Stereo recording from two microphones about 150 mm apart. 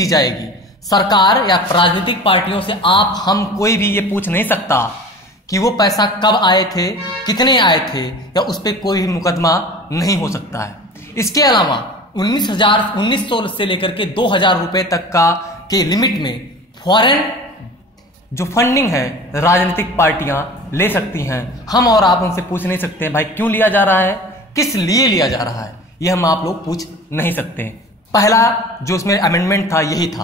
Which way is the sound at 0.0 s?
25° left (ahead or behind).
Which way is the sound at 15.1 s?
25° left (ahead or behind).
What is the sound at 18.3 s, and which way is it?
A man's voice, 20° left (ahead or behind).